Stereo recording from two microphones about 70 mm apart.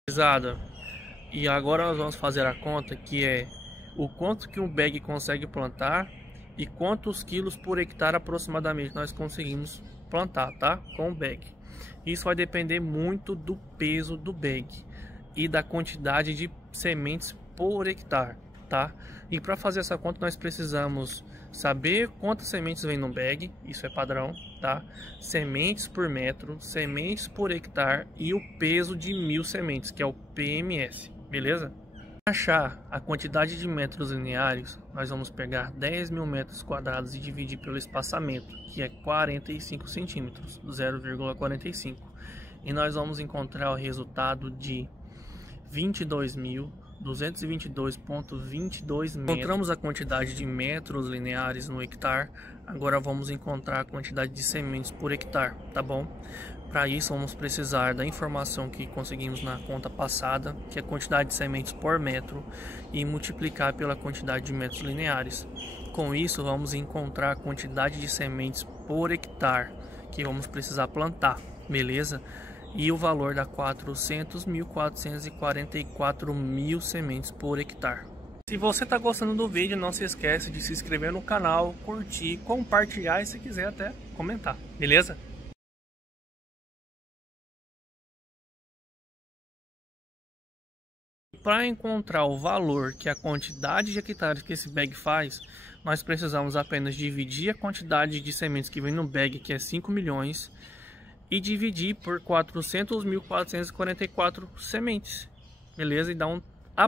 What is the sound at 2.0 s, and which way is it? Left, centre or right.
Speech, right.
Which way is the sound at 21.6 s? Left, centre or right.
Right.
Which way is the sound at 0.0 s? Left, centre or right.
Right.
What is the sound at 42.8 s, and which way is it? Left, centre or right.
Speech, right.